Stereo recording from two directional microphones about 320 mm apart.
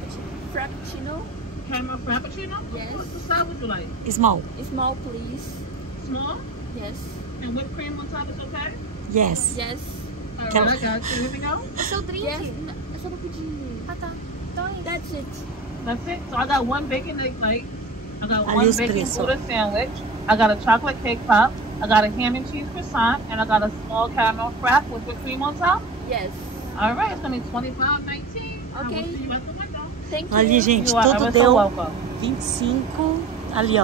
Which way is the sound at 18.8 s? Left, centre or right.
Centre.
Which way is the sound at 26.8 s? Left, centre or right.
Centre.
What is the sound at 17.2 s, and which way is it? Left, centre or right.
Speech, left.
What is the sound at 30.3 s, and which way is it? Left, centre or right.
Speech, right.